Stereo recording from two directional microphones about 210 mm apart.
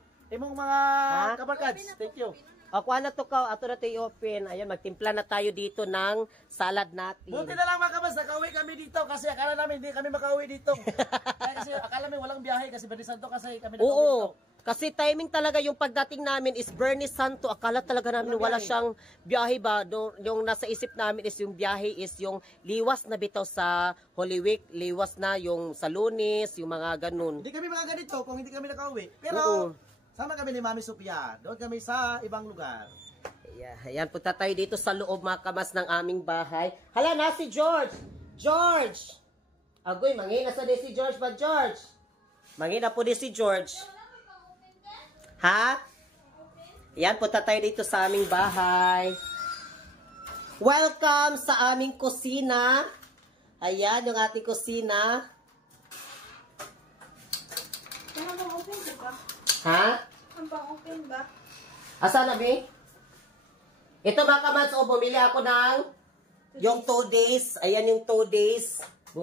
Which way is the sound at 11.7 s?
10° right (ahead or behind).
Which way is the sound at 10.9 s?
Centre (ahead or behind).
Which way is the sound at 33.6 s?
Centre (ahead or behind).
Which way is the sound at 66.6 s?
15° right (ahead or behind).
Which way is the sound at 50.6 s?
20° right (ahead or behind).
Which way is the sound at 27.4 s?
20° right (ahead or behind).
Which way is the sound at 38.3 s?
25° right (ahead or behind).